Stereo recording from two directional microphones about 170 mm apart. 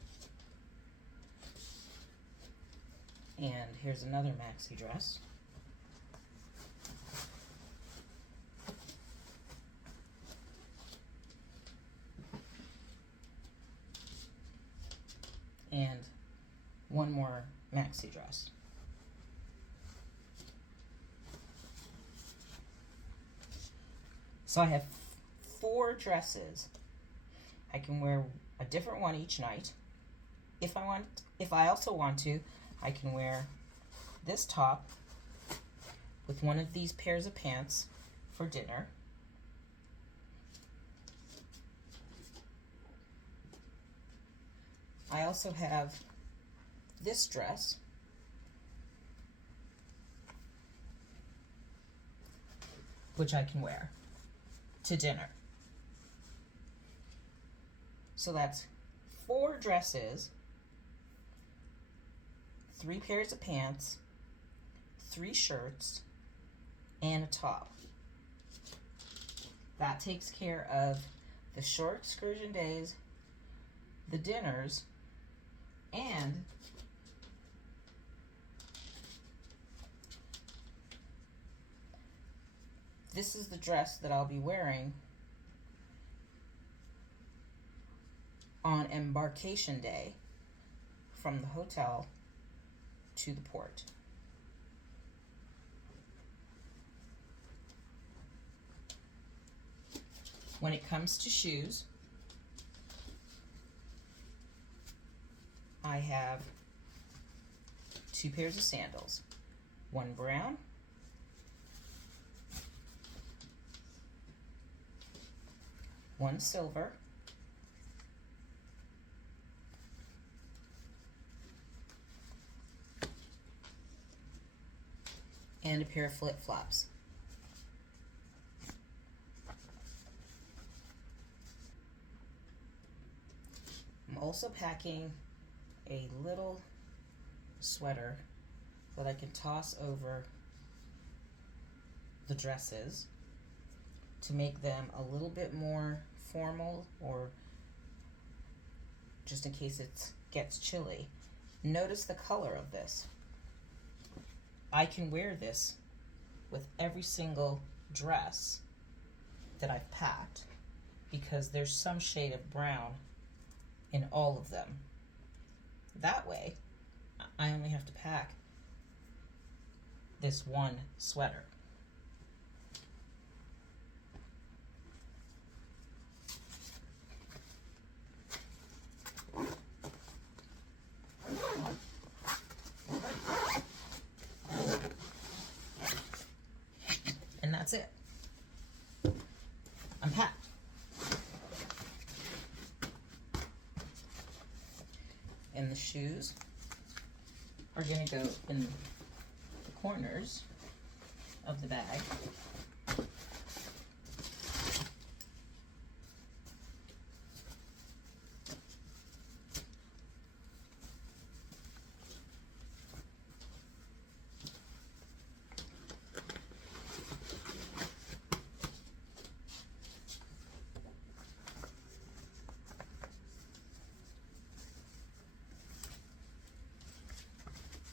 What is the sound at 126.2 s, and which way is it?
Speech, 50° right (ahead or behind).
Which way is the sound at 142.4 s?
50° right (ahead or behind).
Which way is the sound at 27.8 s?
45° right (ahead or behind).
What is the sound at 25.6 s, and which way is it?
Speech, 50° right (ahead or behind).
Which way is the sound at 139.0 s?
50° right (ahead or behind).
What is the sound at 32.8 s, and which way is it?
Speech, 35° right (ahead or behind).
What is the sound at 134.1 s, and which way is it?
Speech, 50° right (ahead or behind).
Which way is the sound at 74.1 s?
50° right (ahead or behind).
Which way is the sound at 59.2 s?
45° right (ahead or behind).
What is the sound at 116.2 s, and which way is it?
Speech, 45° right (ahead or behind).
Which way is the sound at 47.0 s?
50° right (ahead or behind).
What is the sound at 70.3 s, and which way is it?
Speech, 45° right (ahead or behind).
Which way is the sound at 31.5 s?
45° right (ahead or behind).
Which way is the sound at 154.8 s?
45° right (ahead or behind).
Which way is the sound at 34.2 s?
45° right (ahead or behind).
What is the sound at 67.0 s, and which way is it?
Speech, 45° right (ahead or behind).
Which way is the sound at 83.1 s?
50° right (ahead or behind).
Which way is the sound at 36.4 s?
45° right (ahead or behind).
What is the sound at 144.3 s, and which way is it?
Speech, 50° right (ahead or behind).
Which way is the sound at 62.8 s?
45° right (ahead or behind).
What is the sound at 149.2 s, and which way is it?
Speech, 50° right (ahead or behind).